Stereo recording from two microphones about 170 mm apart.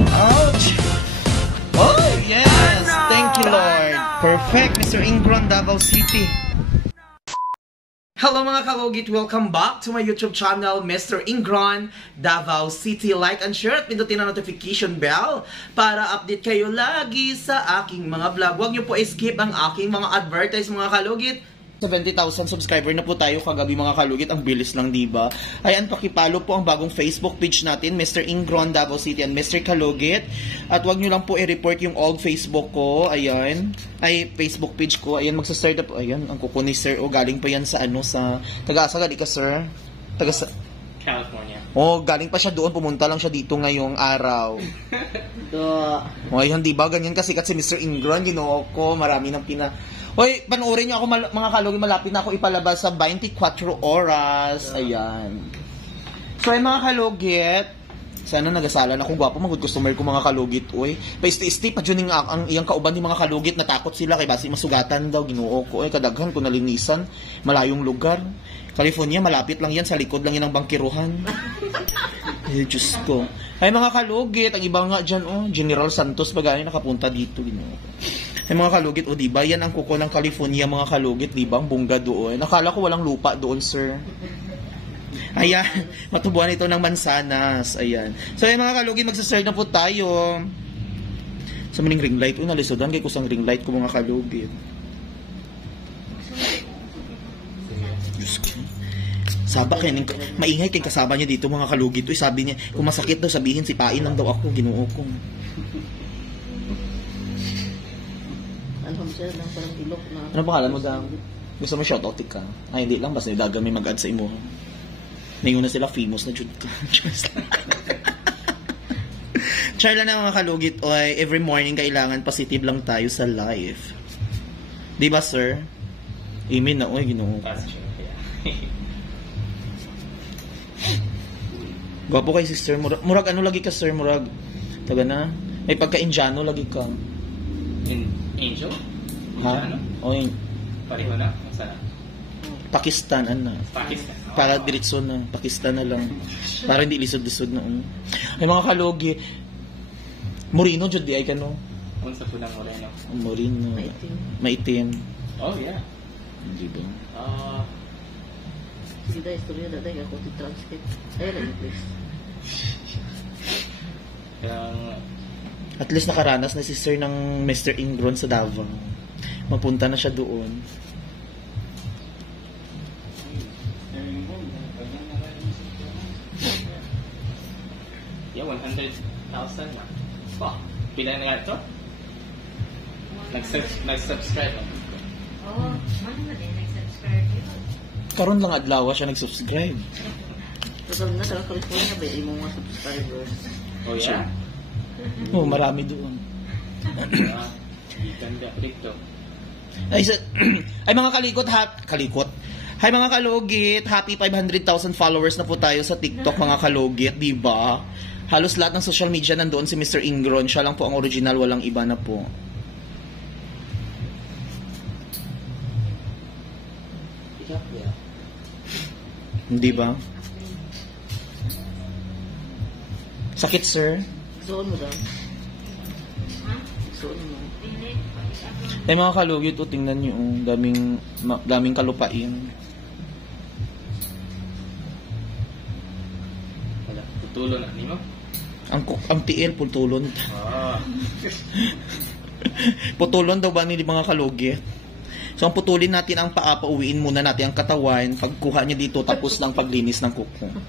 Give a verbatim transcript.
Ouch! Oh, yes! Thank you, Lord. Perfect, Mister Ingron, Davao City. Hello mga kalugit! Welcome back to my YouTube channel, Mister Ingron, Davao City. Like and share at pindutin ang notification bell para update kayo lagi sa aking mga vlog. Huwag niyo po skip ang aking mga advertise mga kalugit. seventy thousand subscriber na po tayo kagabi mga kalugit. Ang bilis lang, diba? Ayan, pakipalo po ang bagong Facebook page natin, Mister Ingron, Davao City and Mister Kalugit. At huwag nyo lang po i-report yung old Facebook ko. Ayan. Ay, Facebook page ko. Ayan, magsa-start up. Ayan, ang kuko ni Sir. O, galing pa yan sa ano, sa... Taga-asa, galing ka, Sir? Taga-sa... California. Oh, galing pa siya doon. Pumunta lang siya dito ngayong araw. O, ayan, diba? Ganyan kasi kasi Mister Ingron, ginoo ko. Marami nang pina... Hoy, panoorin nyo ako mga kalugit, malapit na ako ipalabas sa twenty-four oras. Ayan. So, ay mga kalugit, sana nagasalan ako. Gwapo, magod customer ko mga kalugit. Uy, pa-isti-isti, pa dyan ang, ang iyang kauban ni mga kalugit. Natakot sila kay basi masugatan daw. Ginoo ko. Ay, kadaghan ko nalinisan. Malayong lugar. California, malapit lang yan. Sa likod lang yan ang bangkiruhan. Ay, Diyos ko. Ay, mga kalugit, ang iba nga dyan, oh, General Santos, bagay nakapunta dito. Ginoo ko. Ay mga kalugit, o diba, yan ang kuko ng California mga kalugit, diba, ang bungga doon. Nakala ko walang lupa doon, sir. Ayan, matubuhan ito ng mansanas. Ayan. So ay mga kalugit, magsastart na po tayo. Sa maning ring light, o nalisodan, kay kusang ring light ko mga kalugit. Saba kayo, maingay kayong kasama niya dito mga kalugit. Uy, sabi niya, kung masakit daw, sabihin, sipain lang daw ako, ginoo ko. Ano pangalan mo daw? Gusto mo shoutout ka? Ay, hindi lang. Basta daga may mag-add sa imo. Ngayon na sila famous na jud ka. Char lang na mga kalugit. Oy, every morning kailangan positive lang tayo sa life. Diba, sir? Amen na. Oy, ginoo. Gwapo kay sister. Murag, murag ano lagi ka, sir? Murag, taga na? May pagka-Indiano lagi ka. In Angel? Ha? O yun. Pareho na? Saan? Pakistan, ano? Pakistan. Oh. Para diretso na. Pakistan na lang. Para hindi lisod-lisod na. Um. Ay mga kalugi. Moreno, jud di ay ka no? Unsa po lang Moreno? Moreno. Maitim. Maitim. Oh, yeah. Hindi ba? Ah. Sige tayo, istorya na tayo. Ako ti-translate. Ayun na, please. Yung... At least nakaranas na si Sir ng Mister Ingron sa Davao. Mapunta na siya doon. Yeah, one hundred thousand na. Wow. Pila na nga ito? Nag-subscribe. Oo. Ano na din? Nag-subscribe yun. Karoon lang adlawa siya nag-subscribe. Total na sa California ba yung mga subscribers? Oh, yeah. Oh, marami doon. Ay, sa, ay mga kalikot, ha, kalikot. Hi mga kalugit, happy five hundred thousand followers na po tayo sa TikTok mga kalugit, di ba? Halos lahat ng social media nandoon si Mister Ingron, siya lang po ang original, walang iba na po. Hindi ba? Sakit, sir? Soon mo daw? Ha? Soon mo. Eh mga kalugit, o tingnan nyo, oh, daming, daming kalupain. Wala, putulon na nimo? Ang, ang tiil, putulon. Ah. Putulon daw ba ni mga kalugit? So ang putulin natin ang paa, pauwiin muna natin ang katawan, pagkuha niya dito, tapos lang paglinis ng kuko.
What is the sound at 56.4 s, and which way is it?
A man's voice, 15° left (ahead or behind).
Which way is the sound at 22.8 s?
40° left (ahead or behind).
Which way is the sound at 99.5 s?
50° left (ahead or behind).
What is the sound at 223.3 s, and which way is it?
Speech, 40° left (ahead or behind).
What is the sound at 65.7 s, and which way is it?
A man's voice, 30° left (ahead or behind).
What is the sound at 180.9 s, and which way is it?
A man's voice, 35° right (ahead or behind).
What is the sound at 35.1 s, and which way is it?
Speech, 30° left (ahead or behind).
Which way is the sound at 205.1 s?
45° left (ahead or behind).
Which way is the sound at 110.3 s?
30° left (ahead or behind).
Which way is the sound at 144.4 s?
45° left (ahead or behind).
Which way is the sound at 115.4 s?
40° left (ahead or behind).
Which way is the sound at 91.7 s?
55° left (ahead or behind).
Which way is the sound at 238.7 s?
45° left (ahead or behind).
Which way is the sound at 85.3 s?
45° left (ahead or behind).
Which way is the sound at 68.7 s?
40° left (ahead or behind).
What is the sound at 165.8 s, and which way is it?
Speech, 50° left (ahead or behind).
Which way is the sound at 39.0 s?
25° left (ahead or behind).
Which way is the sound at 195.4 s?
35° left (ahead or behind).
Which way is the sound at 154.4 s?
45° left (ahead or behind).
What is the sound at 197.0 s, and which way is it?
A man's voice, 40° left (ahead or behind).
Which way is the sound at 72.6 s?
50° left (ahead or behind).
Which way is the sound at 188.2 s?
25° left (ahead or behind).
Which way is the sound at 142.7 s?
45° left (ahead or behind).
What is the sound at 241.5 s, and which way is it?
A man's voice, 45° left (ahead or behind).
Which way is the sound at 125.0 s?
45° left (ahead or behind).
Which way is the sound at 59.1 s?
25° left (ahead or behind).